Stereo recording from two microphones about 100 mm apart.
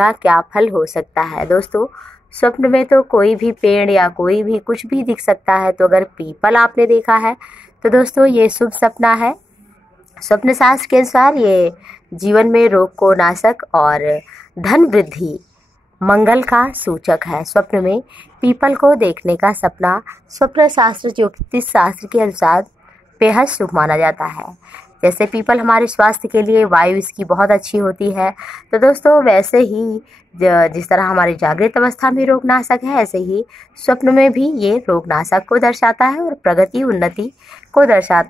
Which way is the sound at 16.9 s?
5° right (ahead or behind).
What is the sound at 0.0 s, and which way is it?
Speech, 10° right (ahead or behind).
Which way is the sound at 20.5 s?
50° right (ahead or behind).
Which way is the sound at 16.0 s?
20° right (ahead or behind).